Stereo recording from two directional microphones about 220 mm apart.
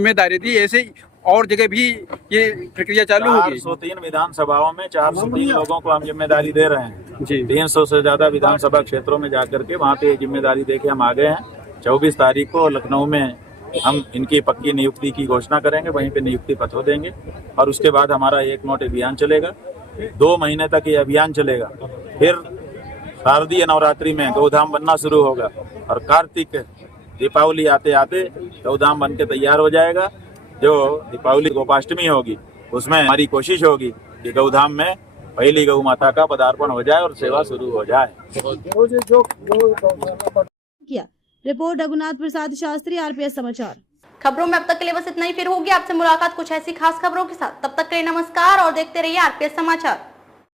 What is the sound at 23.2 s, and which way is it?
Speech, 25° right (ahead or behind).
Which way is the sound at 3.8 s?
25° right (ahead or behind).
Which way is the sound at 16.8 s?
25° right (ahead or behind).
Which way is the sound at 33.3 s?
25° right (ahead or behind).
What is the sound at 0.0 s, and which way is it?
A man's voice, 5° right (ahead or behind).